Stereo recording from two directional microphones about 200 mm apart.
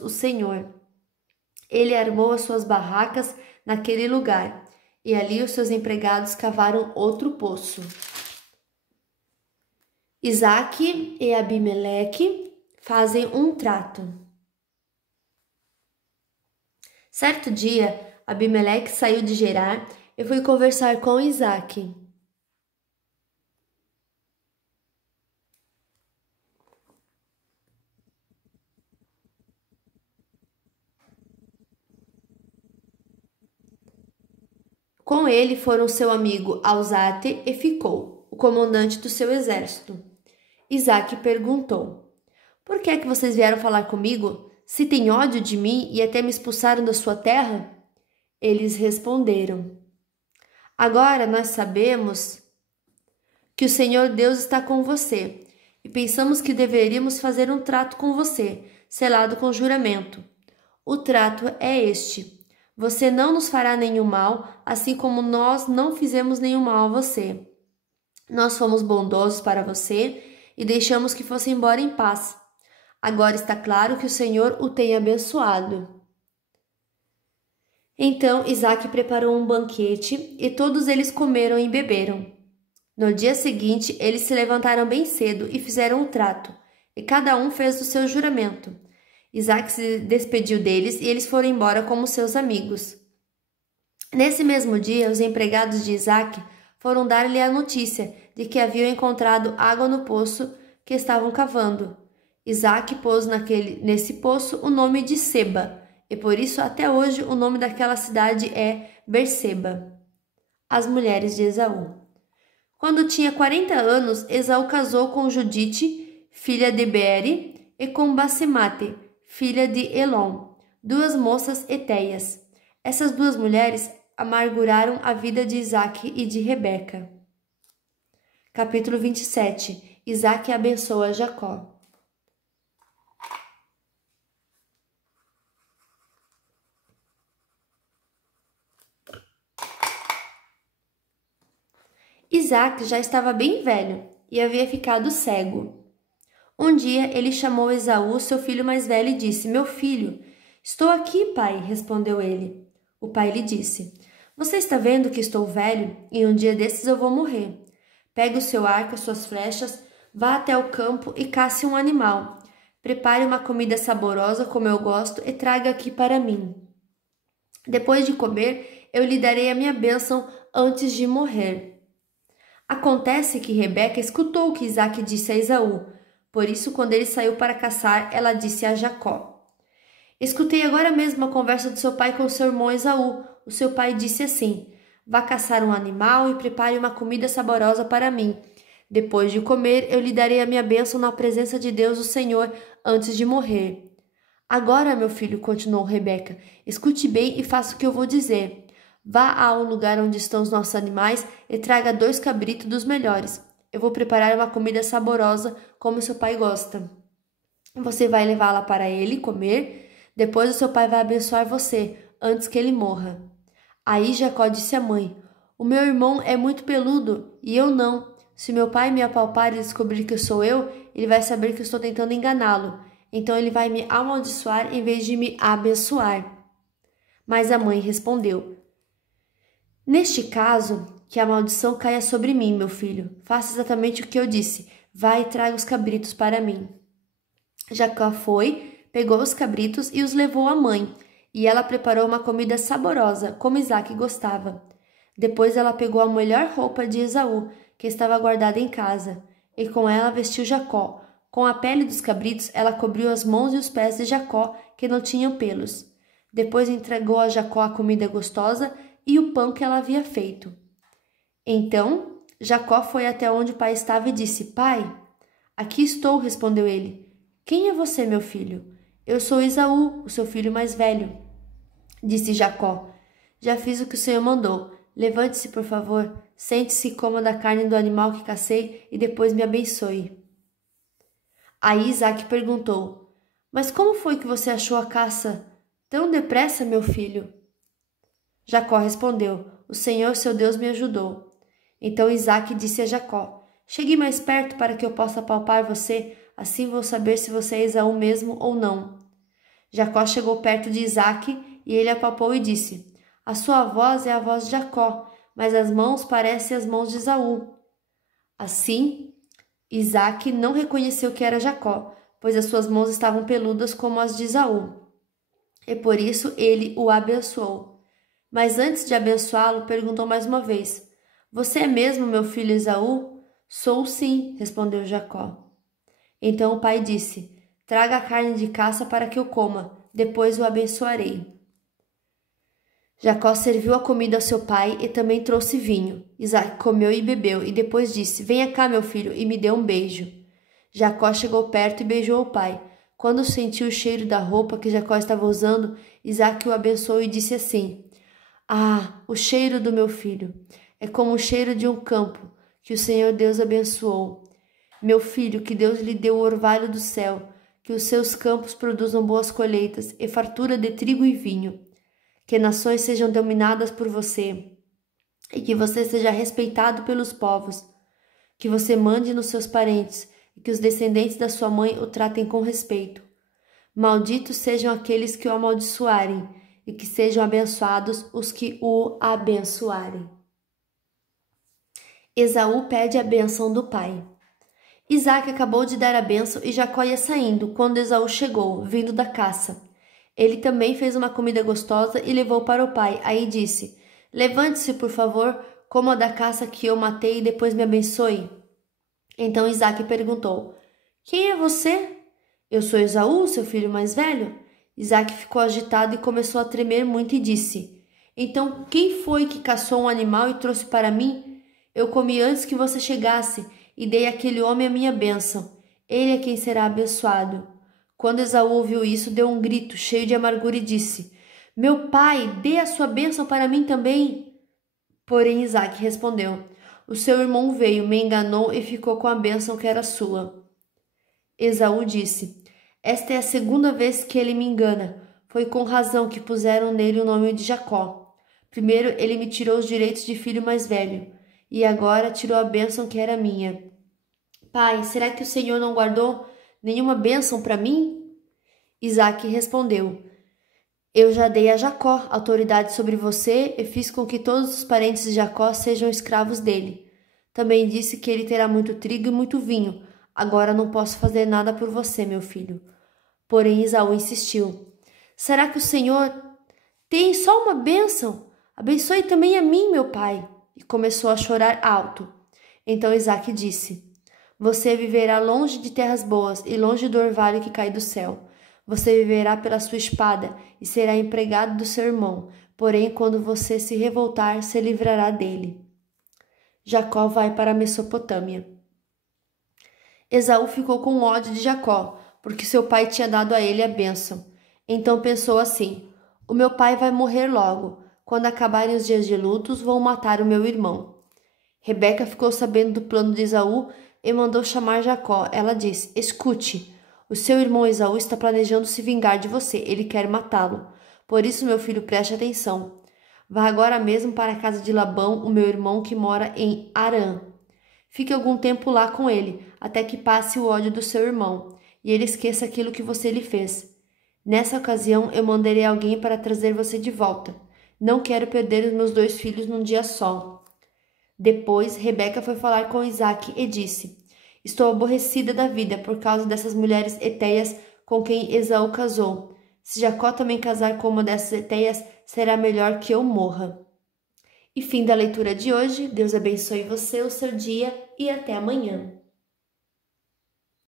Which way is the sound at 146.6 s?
40° right (ahead or behind).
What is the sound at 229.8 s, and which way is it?
Speech, 45° right (ahead or behind).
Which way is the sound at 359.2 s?
40° right (ahead or behind).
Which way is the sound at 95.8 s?
40° right (ahead or behind).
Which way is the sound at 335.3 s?
40° right (ahead or behind).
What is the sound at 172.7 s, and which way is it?
A woman's voice, 40° right (ahead or behind).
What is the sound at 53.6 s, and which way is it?
A woman's voice, 45° right (ahead or behind).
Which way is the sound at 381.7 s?
35° right (ahead or behind).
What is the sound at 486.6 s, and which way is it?
A woman's voice, 30° right (ahead or behind).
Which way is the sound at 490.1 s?
40° right (ahead or behind).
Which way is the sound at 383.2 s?
30° right (ahead or behind).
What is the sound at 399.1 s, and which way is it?
Speech, 35° right (ahead or behind).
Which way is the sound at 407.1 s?
35° right (ahead or behind).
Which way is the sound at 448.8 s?
40° right (ahead or behind).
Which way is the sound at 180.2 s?
40° right (ahead or behind).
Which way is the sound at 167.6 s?
40° right (ahead or behind).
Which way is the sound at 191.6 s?
40° right (ahead or behind).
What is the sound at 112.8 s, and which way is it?
A woman's voice, 40° right (ahead or behind).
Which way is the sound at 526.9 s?
35° right (ahead or behind).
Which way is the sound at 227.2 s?
40° right (ahead or behind).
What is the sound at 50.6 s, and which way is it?
A woman's voice, 40° right (ahead or behind).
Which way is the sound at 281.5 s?
40° right (ahead or behind).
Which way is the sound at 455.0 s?
40° right (ahead or behind).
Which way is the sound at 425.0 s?
35° right (ahead or behind).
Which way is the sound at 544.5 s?
30° right (ahead or behind).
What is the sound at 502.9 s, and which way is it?
Speech, 40° right (ahead or behind).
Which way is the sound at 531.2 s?
35° right (ahead or behind).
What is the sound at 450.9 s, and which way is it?
A woman's voice, 40° right (ahead or behind).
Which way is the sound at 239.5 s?
40° right (ahead or behind).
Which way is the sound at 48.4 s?
30° right (ahead or behind).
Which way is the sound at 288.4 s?
40° right (ahead or behind).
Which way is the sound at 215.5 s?
40° right (ahead or behind).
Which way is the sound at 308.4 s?
35° right (ahead or behind).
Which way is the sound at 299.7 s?
40° right (ahead or behind).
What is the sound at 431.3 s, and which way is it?
A woman's voice, 35° right (ahead or behind).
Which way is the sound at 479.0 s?
40° right (ahead or behind).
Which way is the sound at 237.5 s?
40° right (ahead or behind).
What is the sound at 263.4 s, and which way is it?
Speech, 40° right (ahead or behind).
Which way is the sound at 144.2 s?
35° right (ahead or behind).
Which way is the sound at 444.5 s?
30° right (ahead or behind).